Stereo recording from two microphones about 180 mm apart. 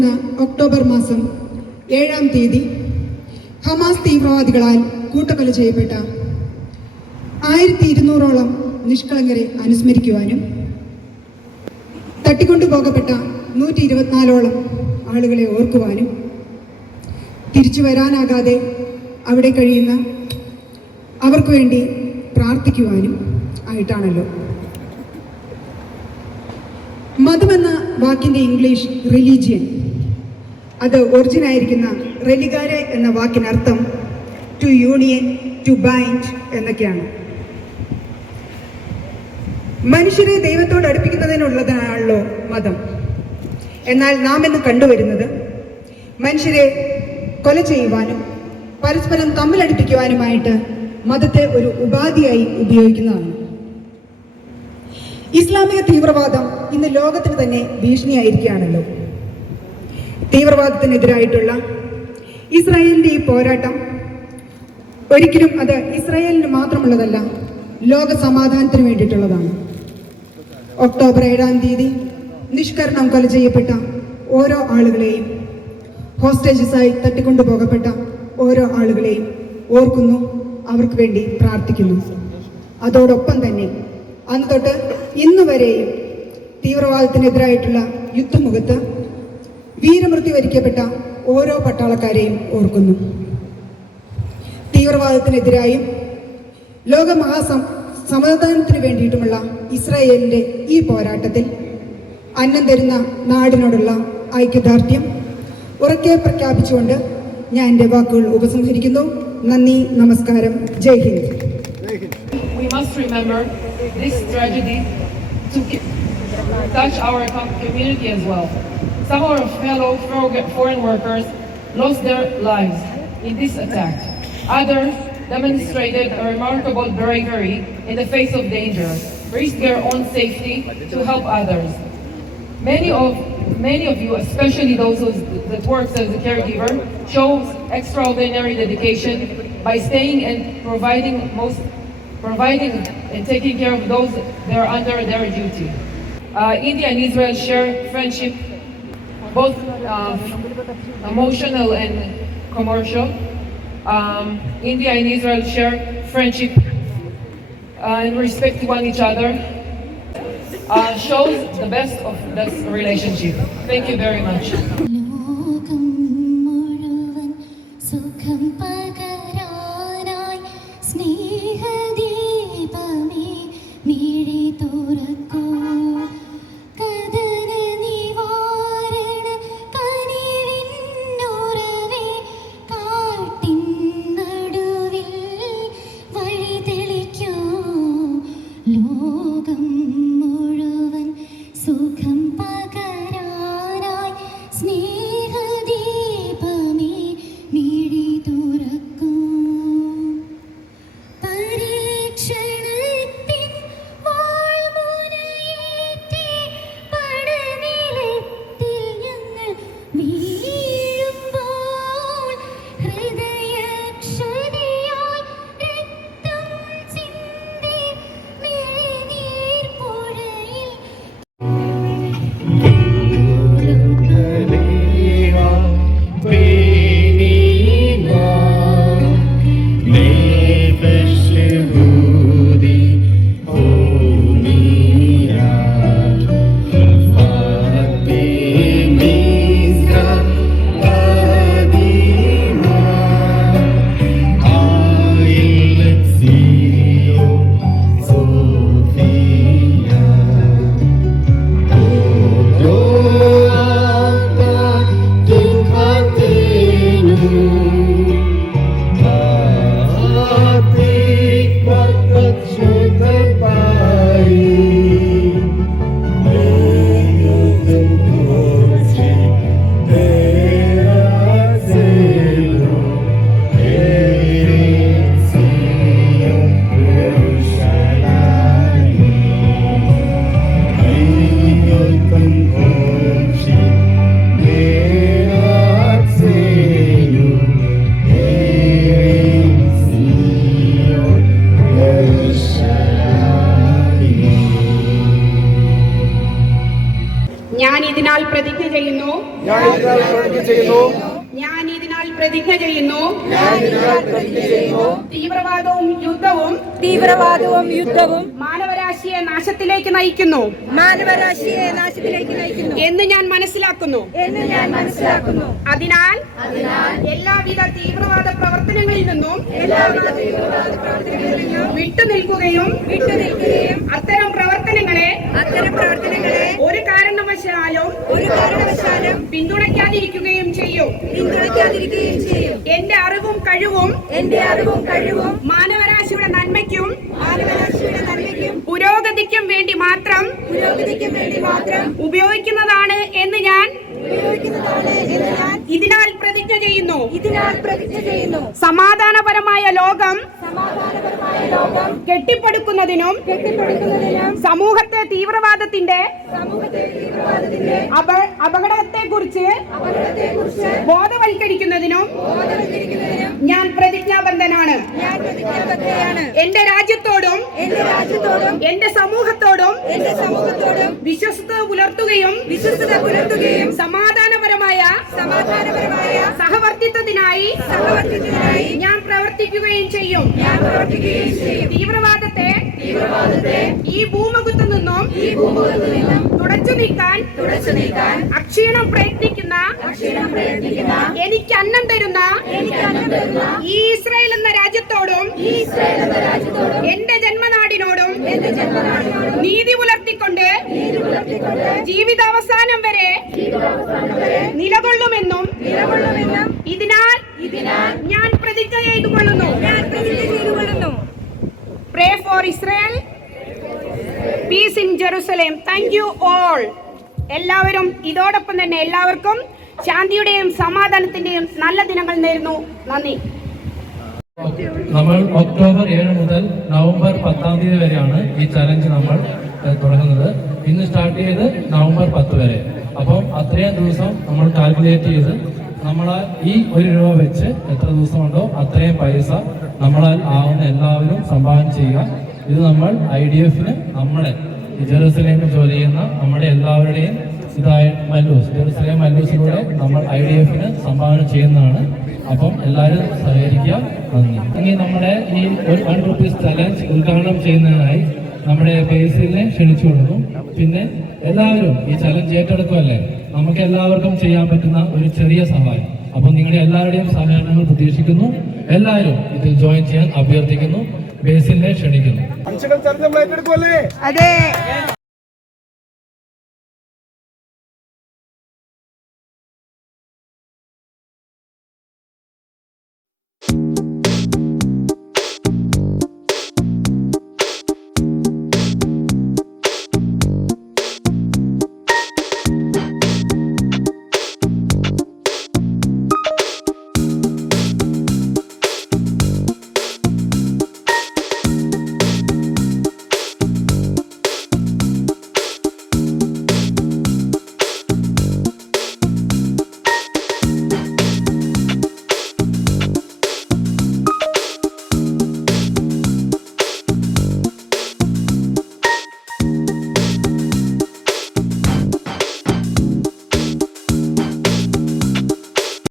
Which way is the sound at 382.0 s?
30° left (ahead or behind).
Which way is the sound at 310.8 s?
70° right (ahead or behind).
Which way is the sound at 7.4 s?
25° left (ahead or behind).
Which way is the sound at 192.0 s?
5° left (ahead or behind).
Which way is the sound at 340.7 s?
50° right (ahead or behind).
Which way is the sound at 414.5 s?
5° left (ahead or behind).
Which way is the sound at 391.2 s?
15° right (ahead or behind).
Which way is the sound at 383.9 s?
20° left (ahead or behind).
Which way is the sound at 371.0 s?
60° left (ahead or behind).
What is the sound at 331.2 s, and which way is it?
A man's voice, 45° left (ahead or behind).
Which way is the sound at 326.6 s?
65° left (ahead or behind).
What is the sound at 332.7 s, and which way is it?
A woman's voice, 65° left (ahead or behind).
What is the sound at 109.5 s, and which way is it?
A man's voice, 20° left (ahead or behind).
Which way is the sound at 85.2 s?
15° left (ahead or behind).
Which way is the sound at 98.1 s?
30° left (ahead or behind).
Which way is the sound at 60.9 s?
30° right (ahead or behind).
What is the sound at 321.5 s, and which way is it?
A woman's voice, 60° left (ahead or behind).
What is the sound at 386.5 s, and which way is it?
Speech, 15° left (ahead or behind).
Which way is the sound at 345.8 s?
15° left (ahead or behind).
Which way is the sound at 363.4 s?
50° left (ahead or behind).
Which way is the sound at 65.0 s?
Centre (ahead or behind).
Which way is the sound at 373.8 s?
30° left (ahead or behind).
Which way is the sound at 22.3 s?
55° right (ahead or behind).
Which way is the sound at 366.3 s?
55° left (ahead or behind).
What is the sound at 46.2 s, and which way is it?
A man's voice, centre (ahead or behind).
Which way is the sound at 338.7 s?
5° left (ahead or behind).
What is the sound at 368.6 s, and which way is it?
A woman's voice, 55° left (ahead or behind).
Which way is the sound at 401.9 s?
70° right (ahead or behind).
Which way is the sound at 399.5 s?
65° right (ahead or behind).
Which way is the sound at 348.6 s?
15° left (ahead or behind).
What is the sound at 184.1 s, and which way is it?
Music, 10° right (ahead or behind).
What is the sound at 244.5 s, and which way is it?
Music, 45° left (ahead or behind).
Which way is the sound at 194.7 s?
15° left (ahead or behind).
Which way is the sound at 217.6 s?
15° right (ahead or behind).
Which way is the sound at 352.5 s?
45° right (ahead or behind).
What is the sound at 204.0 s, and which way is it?
Female singing, 40° left (ahead or behind).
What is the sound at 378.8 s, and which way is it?
A woman's voice, 55° left (ahead or behind).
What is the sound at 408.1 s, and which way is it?
A woman's voice, 40° left (ahead or behind).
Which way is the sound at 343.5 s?
Centre (ahead or behind).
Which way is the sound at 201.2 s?
60° left (ahead or behind).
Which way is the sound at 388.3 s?
15° left (ahead or behind).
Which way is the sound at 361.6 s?
65° left (ahead or behind).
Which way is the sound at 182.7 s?
10° right (ahead or behind).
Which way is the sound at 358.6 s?
35° left (ahead or behind).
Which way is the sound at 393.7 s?
50° right (ahead or behind).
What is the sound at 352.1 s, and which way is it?
A woman's voice, 30° right (ahead or behind).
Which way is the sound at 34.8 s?
5° right (ahead or behind).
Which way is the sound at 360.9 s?
40° left (ahead or behind).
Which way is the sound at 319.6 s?
65° left (ahead or behind).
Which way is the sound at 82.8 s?
15° left (ahead or behind).